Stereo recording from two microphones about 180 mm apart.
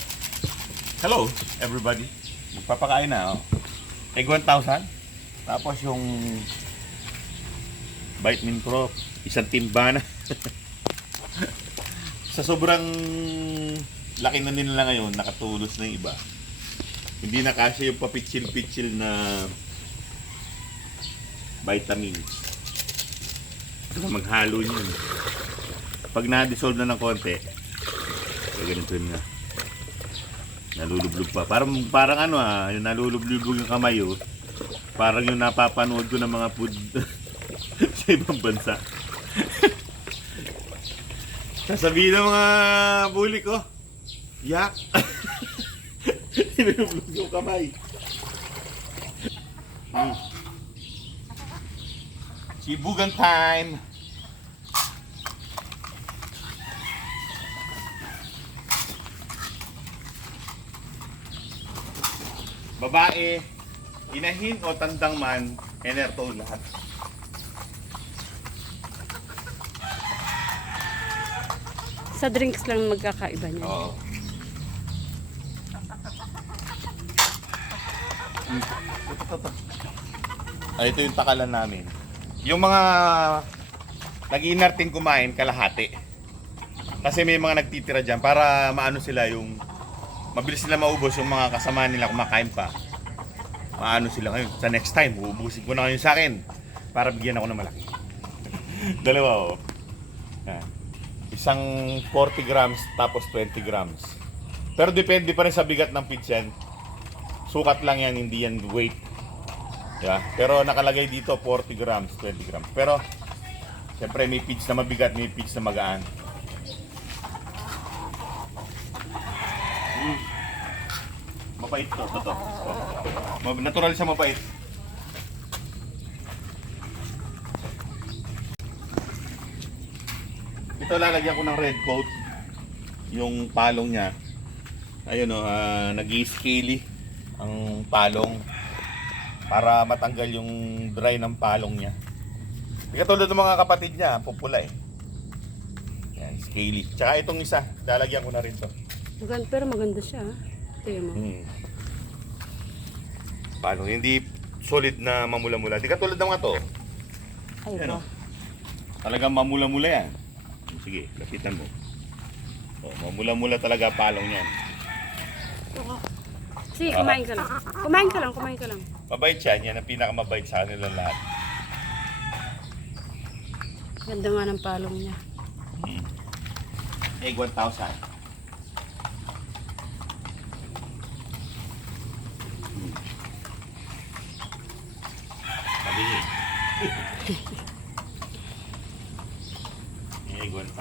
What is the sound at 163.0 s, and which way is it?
Speech, 45° right (ahead or behind).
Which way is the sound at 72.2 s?
Centre (ahead or behind).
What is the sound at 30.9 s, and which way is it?
Speech, 10° right (ahead or behind).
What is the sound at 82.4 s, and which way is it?
A man's voice, 10° right (ahead or behind).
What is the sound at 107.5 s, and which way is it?
Speech, 30° right (ahead or behind).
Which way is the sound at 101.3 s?
35° right (ahead or behind).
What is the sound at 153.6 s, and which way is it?
Speech, 20° right (ahead or behind).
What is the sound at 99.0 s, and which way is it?
Speech, 35° right (ahead or behind).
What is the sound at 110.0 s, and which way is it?
Speech, 35° right (ahead or behind).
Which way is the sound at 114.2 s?
25° right (ahead or behind).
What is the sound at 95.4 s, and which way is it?
A man's voice, centre (ahead or behind).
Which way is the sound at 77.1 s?
Centre (ahead or behind).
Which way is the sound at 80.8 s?
25° right (ahead or behind).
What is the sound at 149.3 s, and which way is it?
A man's voice, 5° left (ahead or behind).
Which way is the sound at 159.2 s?
35° right (ahead or behind).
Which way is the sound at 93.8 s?
Centre (ahead or behind).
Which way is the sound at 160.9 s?
60° right (ahead or behind).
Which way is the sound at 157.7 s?
25° left (ahead or behind).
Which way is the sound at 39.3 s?
10° right (ahead or behind).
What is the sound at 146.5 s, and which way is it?
Speech, 20° left (ahead or behind).